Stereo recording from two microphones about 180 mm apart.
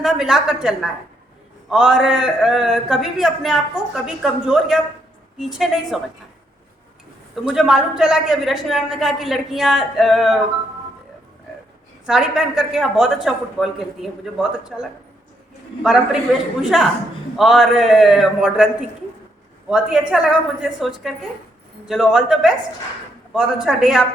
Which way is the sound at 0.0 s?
Centre (ahead or behind).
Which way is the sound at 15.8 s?
5° right (ahead or behind).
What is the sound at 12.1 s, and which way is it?
A woman's voice, 5° right (ahead or behind).